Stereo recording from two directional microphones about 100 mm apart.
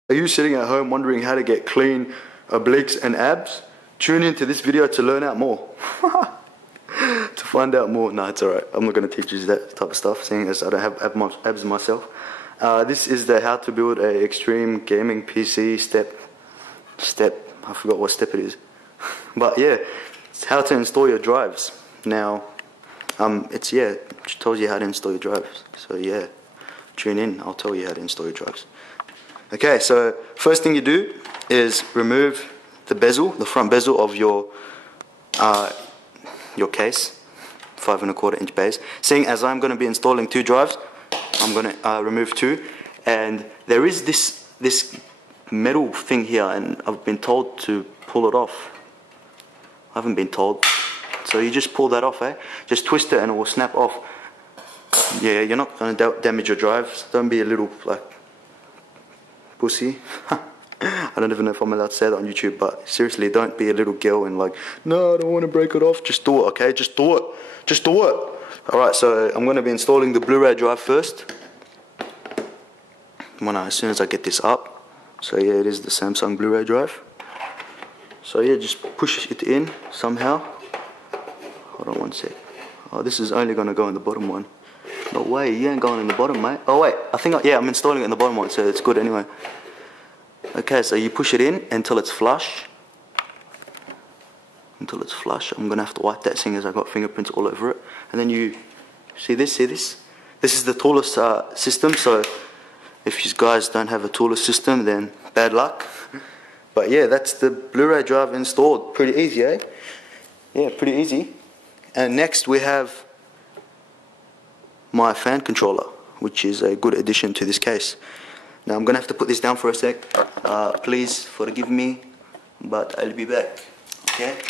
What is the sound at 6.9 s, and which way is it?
Speech, 15° right (ahead or behind).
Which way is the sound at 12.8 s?
15° right (ahead or behind).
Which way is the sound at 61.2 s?
15° right (ahead or behind).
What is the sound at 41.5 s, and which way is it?
Speech, 5° right (ahead or behind).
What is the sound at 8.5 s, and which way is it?
Speech, 15° left (ahead or behind).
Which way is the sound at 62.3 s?
10° right (ahead or behind).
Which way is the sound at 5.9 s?
20° right (ahead or behind).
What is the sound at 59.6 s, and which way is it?
Speech, 10° right (ahead or behind).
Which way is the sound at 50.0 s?
5° right (ahead or behind).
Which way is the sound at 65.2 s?
15° left (ahead or behind).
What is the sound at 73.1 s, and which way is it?
Speech, centre (ahead or behind).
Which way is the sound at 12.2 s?
20° right (ahead or behind).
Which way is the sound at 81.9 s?
10° right (ahead or behind).